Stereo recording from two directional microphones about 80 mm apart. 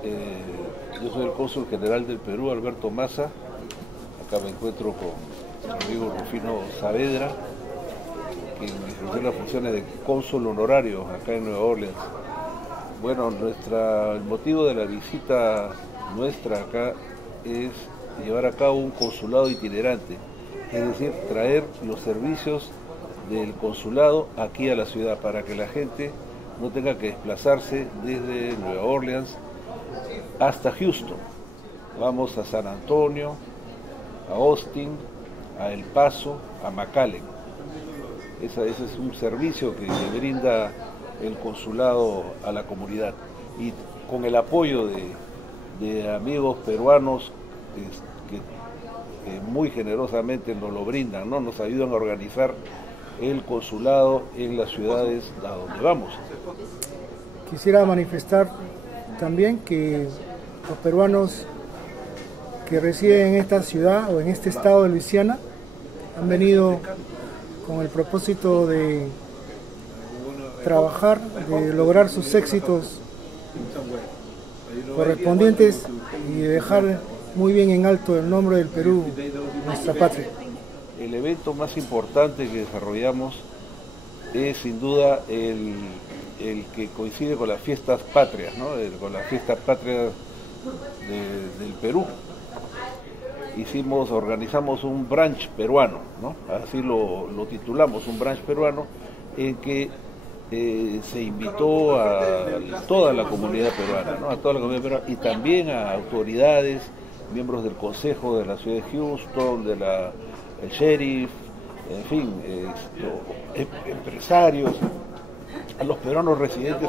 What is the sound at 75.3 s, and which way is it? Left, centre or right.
Speech, right.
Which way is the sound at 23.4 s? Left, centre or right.
Left.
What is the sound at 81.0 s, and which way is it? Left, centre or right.
Speech, centre.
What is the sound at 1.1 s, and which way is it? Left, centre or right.
Speech, left.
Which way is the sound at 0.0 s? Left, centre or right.
Centre.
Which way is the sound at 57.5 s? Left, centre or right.
Right.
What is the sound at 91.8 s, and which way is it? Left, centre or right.
Speech, left.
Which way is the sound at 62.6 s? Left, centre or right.
Right.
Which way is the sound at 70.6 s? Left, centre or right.
Right.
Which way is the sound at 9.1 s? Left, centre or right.
Centre.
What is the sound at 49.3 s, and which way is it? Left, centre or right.
Speech, left.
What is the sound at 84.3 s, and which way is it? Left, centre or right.
Speech, centre.